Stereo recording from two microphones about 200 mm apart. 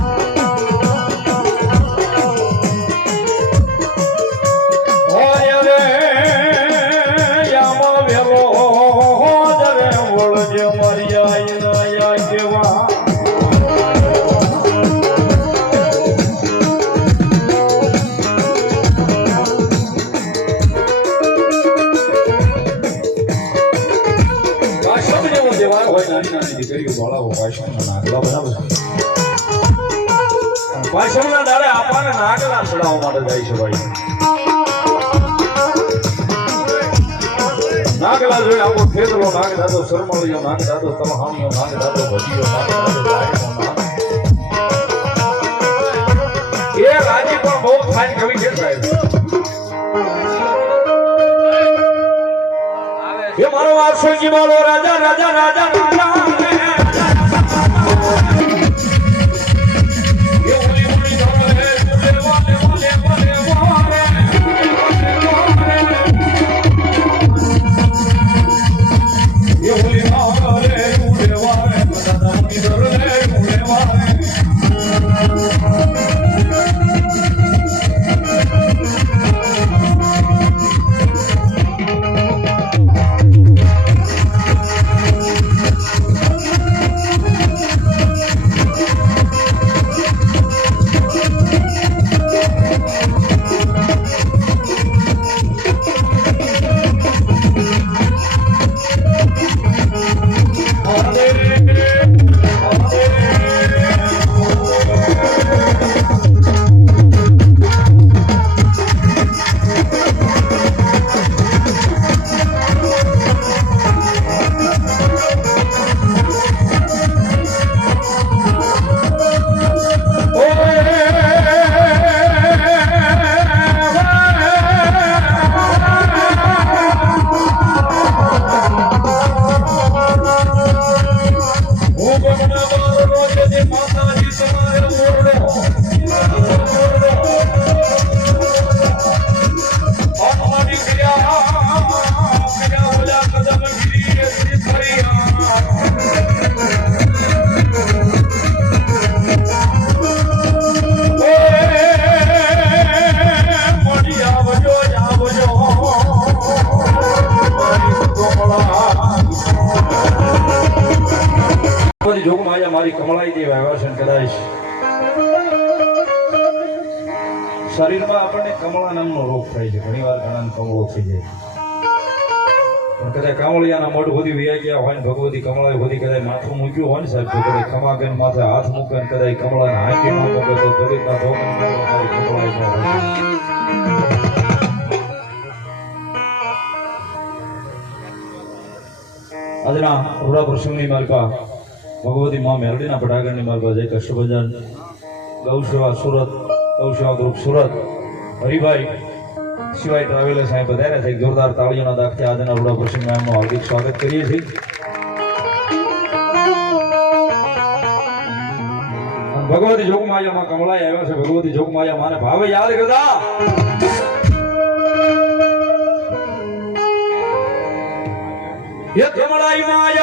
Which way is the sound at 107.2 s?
55° left (ahead or behind).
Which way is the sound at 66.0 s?
45° left (ahead or behind).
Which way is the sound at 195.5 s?
50° left (ahead or behind).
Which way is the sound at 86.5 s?
45° left (ahead or behind).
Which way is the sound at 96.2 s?
45° left (ahead or behind).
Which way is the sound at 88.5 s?
45° left (ahead or behind).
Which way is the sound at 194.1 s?
40° left (ahead or behind).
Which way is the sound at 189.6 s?
45° left (ahead or behind).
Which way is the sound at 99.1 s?
45° left (ahead or behind).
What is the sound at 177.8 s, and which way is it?
Music, 50° left (ahead or behind).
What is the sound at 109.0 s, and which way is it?
Music, 55° left (ahead or behind).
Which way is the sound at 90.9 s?
45° left (ahead or behind).